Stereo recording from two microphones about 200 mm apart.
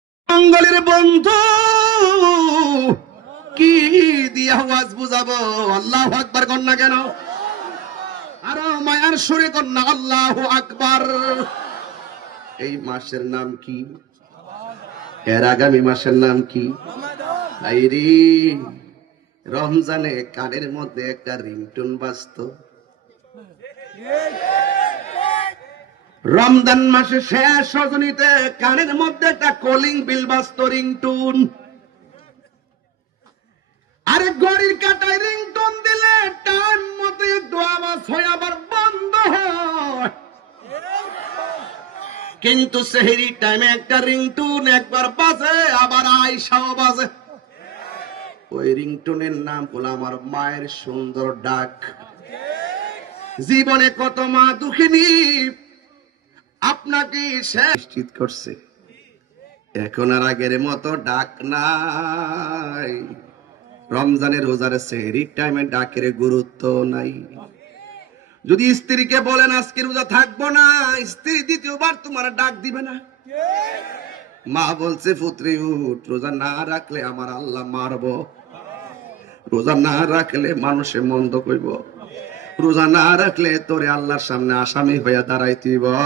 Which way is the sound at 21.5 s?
20° right (ahead or behind).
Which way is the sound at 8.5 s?
20° right (ahead or behind).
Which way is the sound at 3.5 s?
20° right (ahead or behind).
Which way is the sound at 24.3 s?
45° left (ahead or behind).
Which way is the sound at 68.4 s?
15° right (ahead or behind).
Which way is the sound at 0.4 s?
20° right (ahead or behind).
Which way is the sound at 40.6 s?
65° right (ahead or behind).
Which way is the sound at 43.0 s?
20° right (ahead or behind).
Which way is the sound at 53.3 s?
20° right (ahead or behind).